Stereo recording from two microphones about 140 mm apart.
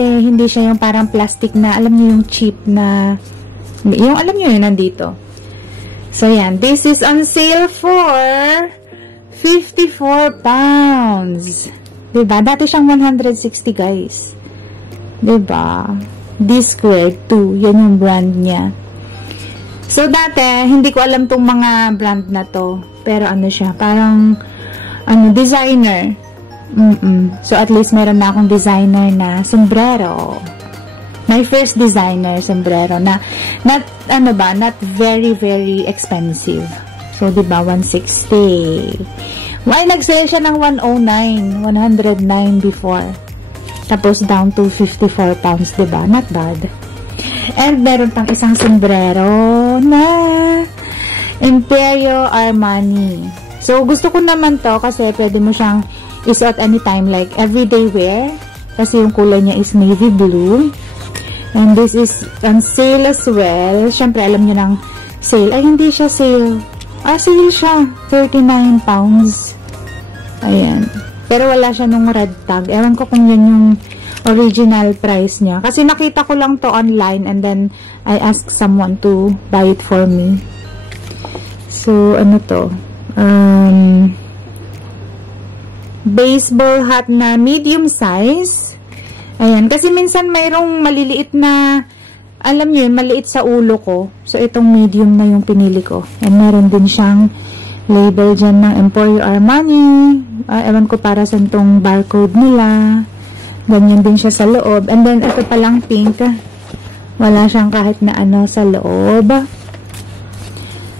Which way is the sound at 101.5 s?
30° left (ahead or behind).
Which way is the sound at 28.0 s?
30° left (ahead or behind).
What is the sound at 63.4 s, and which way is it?
A woman's voice, 30° left (ahead or behind).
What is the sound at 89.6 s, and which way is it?
A woman's voice, 35° left (ahead or behind).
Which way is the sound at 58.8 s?
15° left (ahead or behind).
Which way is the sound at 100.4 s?
30° left (ahead or behind).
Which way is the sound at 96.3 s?
20° left (ahead or behind).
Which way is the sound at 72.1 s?
30° left (ahead or behind).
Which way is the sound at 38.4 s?
20° left (ahead or behind).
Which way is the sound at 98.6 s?
30° left (ahead or behind).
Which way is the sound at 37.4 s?
45° left (ahead or behind).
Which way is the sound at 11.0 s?
20° left (ahead or behind).